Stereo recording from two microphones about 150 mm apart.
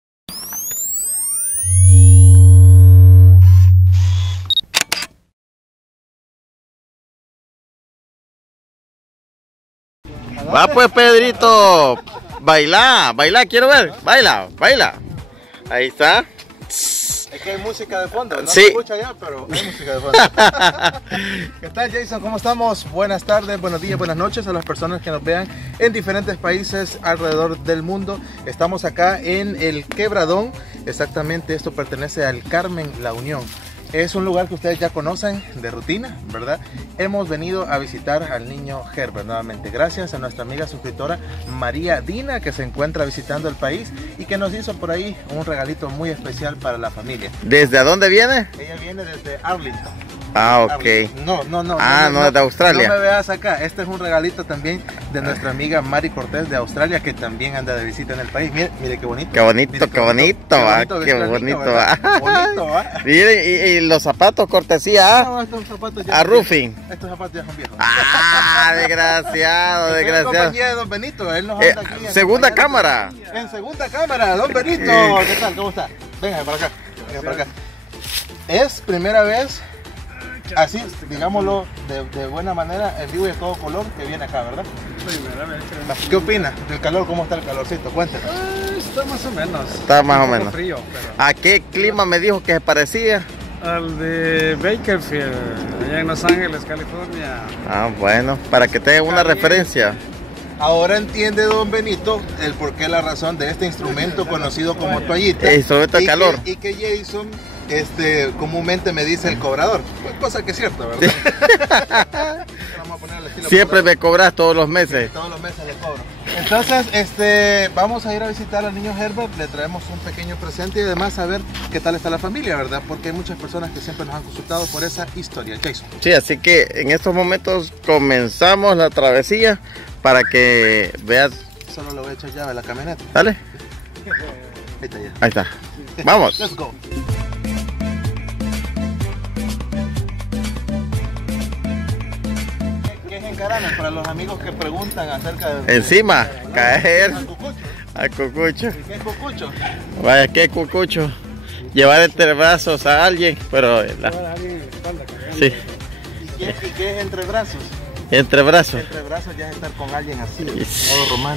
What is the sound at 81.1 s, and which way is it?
Speech, centre (ahead or behind).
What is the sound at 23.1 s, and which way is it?
Speech, 5° right (ahead or behind).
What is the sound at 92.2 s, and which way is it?
Speech, 25° right (ahead or behind).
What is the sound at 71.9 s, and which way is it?
Speech, 25° right (ahead or behind).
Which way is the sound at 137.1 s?
Centre (ahead or behind).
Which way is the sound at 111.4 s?
30° right (ahead or behind).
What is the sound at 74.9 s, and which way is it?
Speech, centre (ahead or behind).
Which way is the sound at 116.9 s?
5° right (ahead or behind).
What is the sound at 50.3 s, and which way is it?
Speech, 20° right (ahead or behind).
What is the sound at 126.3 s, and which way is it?
Speech, 25° right (ahead or behind).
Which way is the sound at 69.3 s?
25° right (ahead or behind).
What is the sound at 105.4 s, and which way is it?
Speech, 25° right (ahead or behind).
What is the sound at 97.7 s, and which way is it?
Speech, 20° right (ahead or behind).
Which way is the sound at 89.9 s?
20° right (ahead or behind).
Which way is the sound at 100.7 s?
10° left (ahead or behind).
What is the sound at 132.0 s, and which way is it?
Speech, centre (ahead or behind).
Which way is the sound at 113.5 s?
30° right (ahead or behind).